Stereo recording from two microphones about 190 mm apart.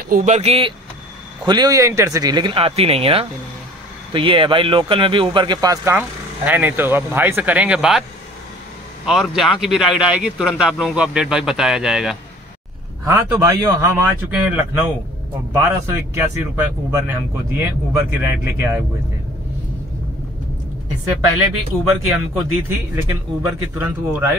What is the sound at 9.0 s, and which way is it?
A man's voice, centre (ahead or behind).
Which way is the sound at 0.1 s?
40° right (ahead or behind).